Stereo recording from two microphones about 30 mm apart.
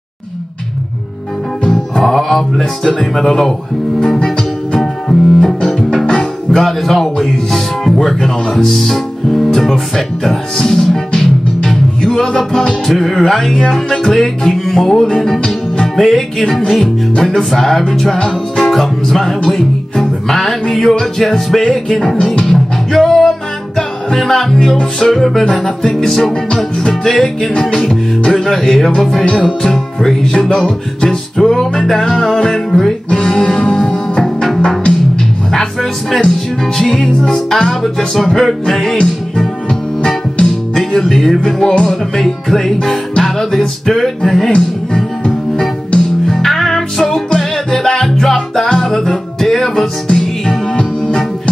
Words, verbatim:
Oh, bless the name of the Lord. God is always working on us to perfect us. You are the potter, I am the clay, keep molding me, making me. When the fiery trials comes my way, remind me you're just making me. You're my God and I'm your servant, and I thank you so much for taking me. When I ever fail to praise you, Lord, just throw me down and break me. When I first met you, Jesus, I was just a hurt man. Then your living water made clay out of this dirt, man. I'm so glad that I dropped out of the devil's deep.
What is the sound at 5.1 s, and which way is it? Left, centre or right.
Music, centre.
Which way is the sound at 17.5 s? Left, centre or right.
Centre.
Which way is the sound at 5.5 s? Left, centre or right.
Centre.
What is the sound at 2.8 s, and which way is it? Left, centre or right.
Speech, centre.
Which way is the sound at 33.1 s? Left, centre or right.
Left.